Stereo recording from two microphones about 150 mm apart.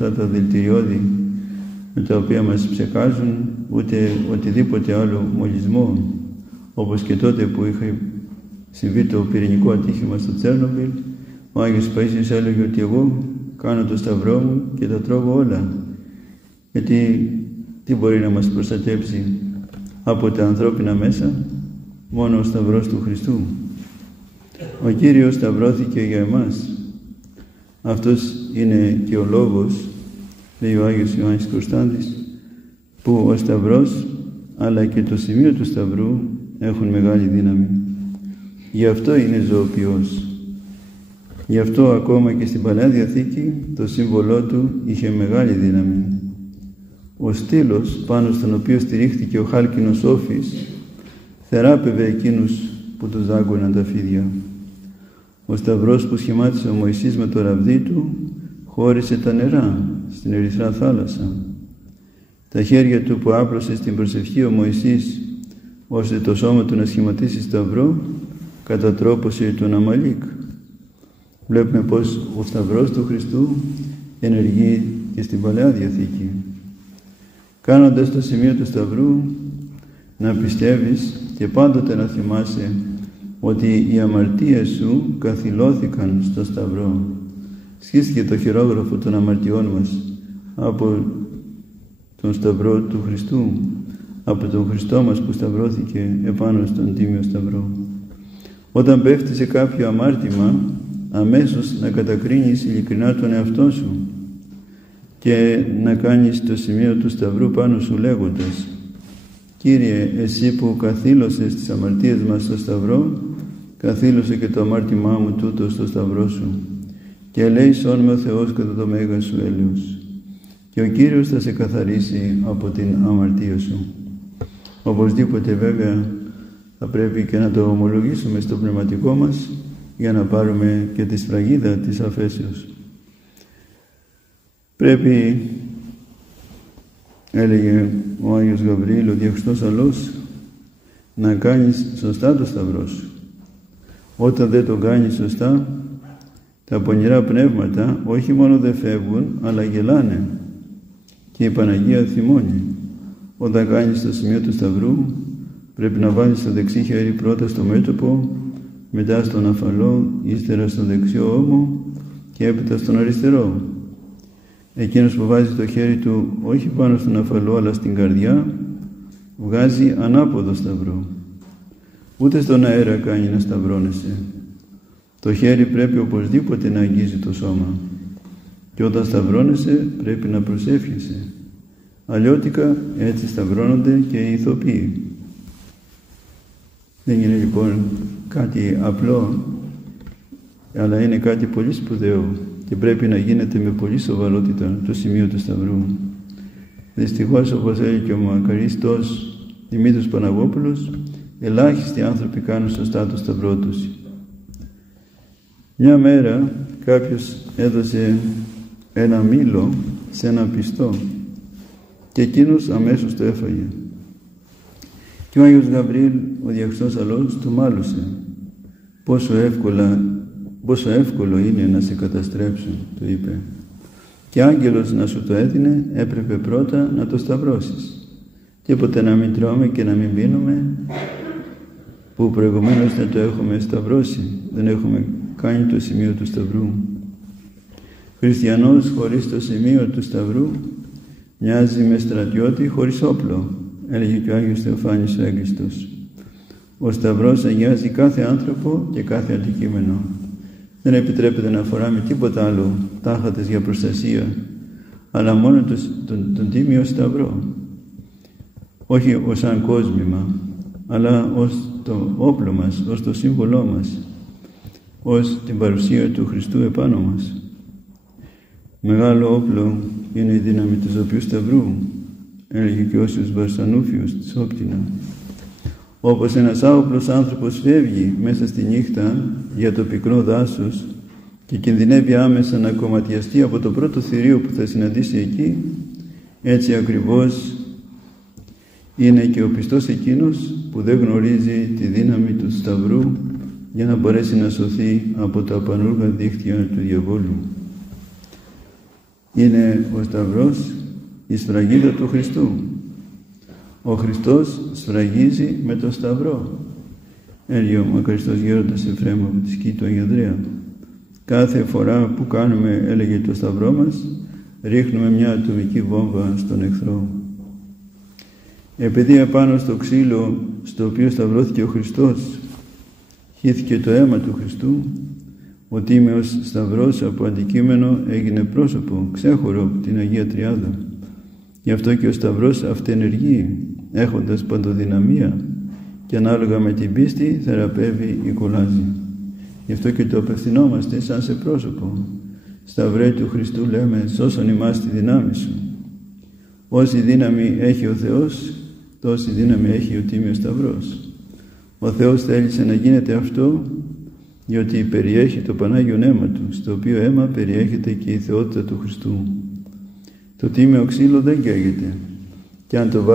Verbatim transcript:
τα δηλητηριώδη με τα οποία μας ψεκάζουν, ούτε οτιδήποτε άλλο μολυσμό, όπως και τότε που είχε συμβεί το πυρηνικό ατύχημα στο Τσέρνομπιλ. Ο Άγιος Παΐσιος έλεγε ότι εγώ κάνω το σταυρό μου και τα τρώγω όλα. Γιατί τι μπορεί να μας προστατέψει από τα ανθρώπινα μέσα? Μόνο ο σταυρός του Χριστού. Ο Κύριος σταυρώθηκε για εμάς. Αυτός είναι και ο λόγος, λέει ο Άγιος Ιωάννης Κωνσταντης, που ο σταυρός αλλά και το σημείο του σταυρού έχουν μεγάλη δύναμη. Γι' αυτό είναι ζωοποιός. Γι' αυτό ακόμα και στην Παλαιά Διαθήκη το σύμβολό του είχε μεγάλη δύναμη. Ο στήλος πάνω στον οποίο στηρίχθηκε ο χάλκινος όφης θεράπευε εκείνους που τους δάγκωναν τα φίδια. Ο σταυρός που σχημάτισε ο Μωυσής με το ραβδί του χώρισε τα νερά στην Ερυθρά θάλασσα. Τα χέρια του που άπλωσε στην προσευχή ο Μωυσής ώστε το σώμα του να σχηματίσει σταυρό κατατρόπωσε τον Αμαλίκ. Βλέπουμε πως ο σταυρός του Χριστού ενεργεί και στην Παλαιά Διαθήκη. Κάνοντας το σημείο του σταυρού να πιστεύεις και πάντοτε να θυμάσαι ότι οι αμαρτίες σου καθυλώθηκαν στο σταυρό. Σχίστηκε το χειρόγραφο των αμαρτιών μας από τον σταυρό του Χριστού, από τον Χριστό μας που σταυρώθηκε επάνω στον τίμιο σταυρό. Όταν πέφτει σε κάποιο αμάρτημα, αμέσως να κατακρίνεις ειλικρινά τον εαυτό σου και να κάνεις το σημείο του σταυρού πάνω σου λέγοντας: Κύριε, εσύ που καθήλωσες τις αμαρτίες μας στο σταυρό, καθήλωσε και το αμάρτημά μου τούτο στο σταυρό σου και ελέησόν με ο Θεός κατά το μέγα σου έλεος, και ο Κύριος θα σε καθαρίσει από την αμαρτία σου. Οπωσδήποτε βέβαια θα πρέπει και να το ομολογήσουμε στο πνευματικό μας για να πάρουμε και τη σφραγίδα της αφέσεως. Πρέπει, έλεγε ο Άγιος Γαβριήλ, ο διαχριστός αλός, να κάνεις σωστά το σταυρό σου. Όταν δεν το κάνεις σωστά, τα πονηρά πνεύματα όχι μόνο δεν φεύγουν, αλλά γελάνε. Και η Παναγία θυμώνει. Όταν κάνεις το σημείο του σταυρού, πρέπει να βάλεις το δεξί χέρι πρώτα στο μέτωπο, μετά στον αφαλό, ύστερα στον δεξιό ώμο και έπειτα στον αριστερό. Εκείνος που βάζει το χέρι του όχι πάνω στον αφαλό αλλά στην καρδιά, βγάζει ανάποδο σταυρό. Ούτε στον αέρα κάνει να σταυρώνεσαι. Το χέρι πρέπει οπωσδήποτε να αγγίζει το σώμα. Και όταν σταυρώνεσαι πρέπει να προσεύχεσαι. Αλλιώτικα έτσι σταυρώνονται και οι ηθοποιοί. Δεν είναι λοιπόν κάτι απλό, αλλά είναι κάτι πολύ σπουδαίο και πρέπει να γίνεται με πολύ σοβαρότητα το σημείο του σταυρού. Δυστυχώς, όπως έλεγε και ο μακαριστός Δημήτρης Παναγόπουλος, ελάχιστοι άνθρωποι κάνουν σωστά το σταυρό τους. Μια μέρα κάποιος έδωσε ένα μήλο σε ένα πιστό και εκείνος αμέσως το έφαγε. Και ο Άγιος Γαβριήλ, ο διαχριστός αλός, του μάλωσε πόσο, εύκολα, πόσο εύκολο είναι να σε καταστρέψουν, του είπε. Και άγγελος να σου το έδινε, έπρεπε πρώτα να το σταυρώσεις. Τίποτε να μην τρώμε και να μην πίνουμε, που προηγουμένως δεν το έχουμε σταυρώσει, δεν έχουμε κάνει το σημείο του σταυρού. Χριστιανός χωρίς το σημείο του σταυρού μοιάζει με στρατιώτη χωρίς όπλο, έλεγε και ο Άγιος Θεοφάνης ο Έγκριστος. Ο σταυρός αγιάζει κάθε άνθρωπο και κάθε αντικείμενο. Δεν επιτρέπεται να φοράμε τίποτα άλλο τάχατες για προστασία, αλλά μόνο το, τον, τον τίμιο σταυρό. Όχι ως σαν κόσμημα, αλλά ως το όπλο μας, ως το σύμβολό μας, ως την παρουσία του Χριστού επάνω μας. Μεγάλο όπλο είναι η δύναμη του ζωπιού σταυρού, έλεγε και ο Όσιος Βαρσανούφιος της Όπτινα. Όπως ένας άοπλος άνθρωπος φεύγει μέσα στη νύχτα για το πυκνό δάσος και κινδυνεύει άμεσα να κομματιαστεί από το πρώτο θηρίο που θα συναντήσει εκεί, έτσι ακριβώς είναι και ο πιστός εκείνος που δεν γνωρίζει τη δύναμη του σταυρού για να μπορέσει να σωθεί από τα απανούργα δίχτυα του διαβόλου. Είναι ο σταυρός η σφραγίδα του Χριστού. Ο Χριστός σφραγίζει με το σταυρό, έλεγε ο μακαριστός γέροντας Εφραίμ από τη σκή του Αγίου Ανδρέα. Κάθε φορά που κάνουμε, έλεγε, το σταυρό μας, ρίχνουμε μια ατομική βόμβα στον εχθρό. Επειδή επάνω στο ξύλο στο οποίο σταυρώθηκε ο Χριστός χύθηκε το αίμα του Χριστού, ο τίμιος σταυρός από αντικείμενο έγινε πρόσωπο, ξέχωρο από την Αγία Τριάδα. Γι' αυτό και ο σταυρός αυτενεργεί, έχοντας παντοδυναμία και ανάλογα με την πίστη θεραπεύει ή κολλάζει. Γι' αυτό και το απευθυνόμαστε σαν σε πρόσωπο. Σταυρέ του Χριστού λέμε, σώσον ημάς τη δύναμη σου. Όση δύναμη έχει ο Θεός, τόση δύναμη έχει ο τίμιος σταυρός. Ο Θεός θέλησε να γίνεται αυτό, διότι περιέχει το Πανάγιον αίμα Του, στο οποίο αίμα περιέχεται και η θεότητα του Χριστού. Το τίμιο ξύλο δεν καίγεται, και αν το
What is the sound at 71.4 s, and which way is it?
A man's voice, 10° right (ahead or behind).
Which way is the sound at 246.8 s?
10° right (ahead or behind).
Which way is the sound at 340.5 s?
15° right (ahead or behind).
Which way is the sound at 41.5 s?
10° right (ahead or behind).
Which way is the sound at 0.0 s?
10° right (ahead or behind).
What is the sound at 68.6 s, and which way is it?
A man's voice, 15° right (ahead or behind).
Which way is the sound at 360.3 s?
10° right (ahead or behind).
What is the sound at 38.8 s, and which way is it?
A man's voice, 10° right (ahead or behind).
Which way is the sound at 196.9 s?
10° right (ahead or behind).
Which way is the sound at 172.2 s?
10° right (ahead or behind).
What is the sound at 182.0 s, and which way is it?
A man's voice, 15° right (ahead or behind).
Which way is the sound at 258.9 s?
10° right (ahead or behind).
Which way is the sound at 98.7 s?
10° right (ahead or behind).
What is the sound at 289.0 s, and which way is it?
A man's voice, 10° right (ahead or behind).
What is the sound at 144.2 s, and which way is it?
A man's voice, 15° right (ahead or behind).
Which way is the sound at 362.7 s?
15° right (ahead or behind).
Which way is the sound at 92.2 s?
15° right (ahead or behind).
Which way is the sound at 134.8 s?
15° right (ahead or behind).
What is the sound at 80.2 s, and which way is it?
A man's voice, 10° right (ahead or behind).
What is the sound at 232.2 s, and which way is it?
A man's voice, 10° right (ahead or behind).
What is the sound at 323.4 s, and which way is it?
A man's voice, 15° right (ahead or behind).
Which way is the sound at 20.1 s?
10° right (ahead or behind).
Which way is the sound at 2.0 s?
10° right (ahead or behind).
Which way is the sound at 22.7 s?
15° right (ahead or behind).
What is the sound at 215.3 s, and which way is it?
A man's voice, 15° right (ahead or behind).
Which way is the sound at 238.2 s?
15° right (ahead or behind).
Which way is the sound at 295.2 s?
10° right (ahead or behind).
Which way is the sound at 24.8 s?
10° right (ahead or behind).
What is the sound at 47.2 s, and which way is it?
A man's voice, 10° right (ahead or behind).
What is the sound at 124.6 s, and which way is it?
A man's voice, 10° right (ahead or behind).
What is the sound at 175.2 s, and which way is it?
A man's voice, 10° right (ahead or behind).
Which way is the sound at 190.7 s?
10° right (ahead or behind).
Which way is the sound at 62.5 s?
15° right (ahead or behind).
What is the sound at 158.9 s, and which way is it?
A man's voice, 10° right (ahead or behind).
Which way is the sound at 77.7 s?
10° right (ahead or behind).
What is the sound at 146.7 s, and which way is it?
A man's voice, 10° right (ahead or behind).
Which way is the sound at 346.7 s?
15° right (ahead or behind).